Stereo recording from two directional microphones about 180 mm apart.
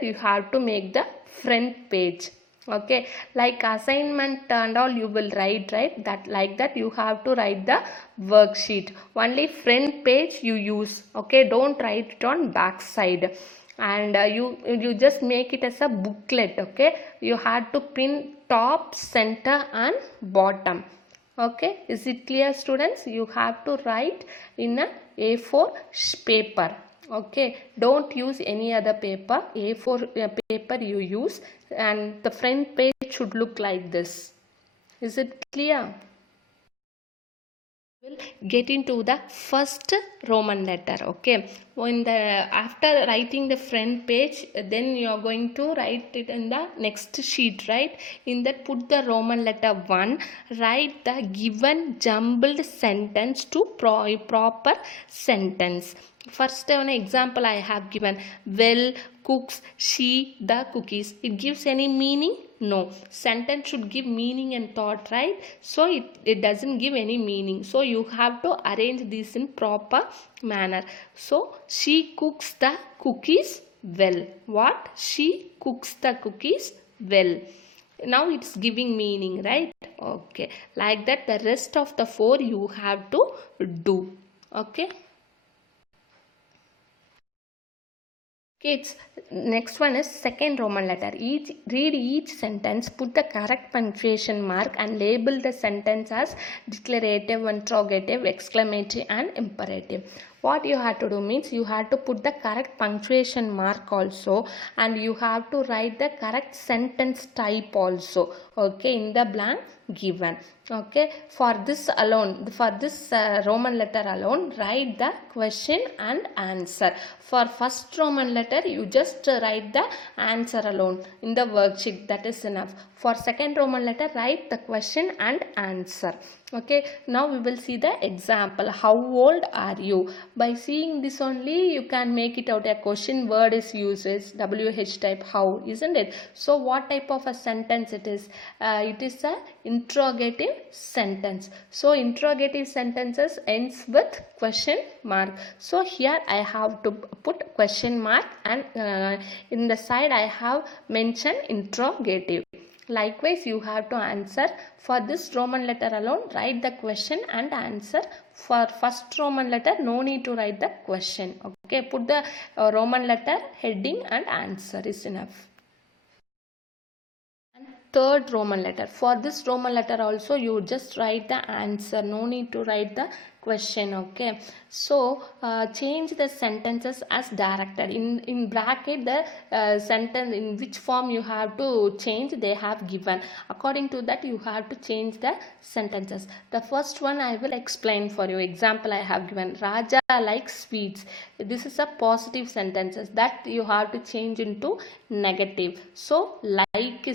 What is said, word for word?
you have to make the front page. Okay, like assignment and all you will write, right? That like that you have to write the worksheet. Only front page you use. Okay, don't write it on back side. And uh, you you just make it as a booklet. Okay, you had to pin top, center and bottom. Okay, is it clear, students? You have to write in a A four paper. Okay, don't use any other paper. A four paper you use, and the front page should look like this. Is it clear? We'll get into the first Roman letter. Okay, when the after writing the front page, then you are going to write it in the next sheet, right? In that, put the Roman letter one, write the given jumbled sentence to pro proper sentence. First one example I have given, well cooks she the cookies. It gives any meaning? No. Sentence should give meaning and thought, right? So it, it doesn't give any meaning. So you have to arrange this in proper manner. So she cooks the cookies well. What? She cooks the cookies well. Now it's giving meaning, right? Okay. Like that the rest of the four you have to do. Okay. Kids, next one is second Roman letter. Each read each sentence, put the correct punctuation mark and label the sentence as declarative, interrogative, exclamatory and imperative. What you have to do means you have to put the correct punctuation mark also, and you have to write the correct sentence type also. Okay, in the blank given. Okay, for this alone, for this uh, Roman letter alone, write the question and answer. For first Roman letter, you just uh, write the answer alone in the worksheet. That is enough. For second Roman letter, write the question and answer. Okay, now we will see the example. How old are you? By seeing this only, you can make it out. A question word is used, is W H type, how, isn't it? So what type of a sentence it is? Uh, it is a interrogative sentence. So interrogative sentences ends with question mark. So here I have to put question mark, and uh, in the side I have mentioned interrogative. Likewise, you have to answer. For this Roman letter alone, write the question and answer. For first Roman letter, no need to write the question. Okay, put the uh, Roman letter heading and answer is enough. And third Roman letter. For this Roman letter also, you just write the answer. No need to write the question. Okay, so uh, change the sentences as directed. In in bracket, the uh, sentence in which form you have to change, they have given. According to that, you have to change the sentences. The first one I will explain for you. Example I have given, Raja likes sweets. This is a positive sentences, that you have to change into negative. So like is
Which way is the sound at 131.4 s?
20° left (ahead or behind).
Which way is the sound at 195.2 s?
30° left (ahead or behind).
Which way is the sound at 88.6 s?
50° left (ahead or behind).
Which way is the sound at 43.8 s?
45° left (ahead or behind).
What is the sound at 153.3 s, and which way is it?
A woman's voice, 10° left (ahead or behind).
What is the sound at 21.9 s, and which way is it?
A woman's voice, 15° left (ahead or behind).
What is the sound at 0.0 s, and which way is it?
A woman's voice, 15° left (ahead or behind).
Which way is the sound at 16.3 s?
15° left (ahead or behind).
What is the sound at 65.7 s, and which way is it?
A woman's voice, 45° left (ahead or behind).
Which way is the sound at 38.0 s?
40° left (ahead or behind).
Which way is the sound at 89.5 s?
15° left (ahead or behind).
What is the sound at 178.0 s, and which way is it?
A woman's voice, 15° left (ahead or behind).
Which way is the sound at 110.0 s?
30° left (ahead or behind).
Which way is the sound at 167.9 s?
25° left (ahead or behind).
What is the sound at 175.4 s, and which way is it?
A woman's voice, 25° left (ahead or behind).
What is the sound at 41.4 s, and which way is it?
A woman's voice, 35° left (ahead or behind).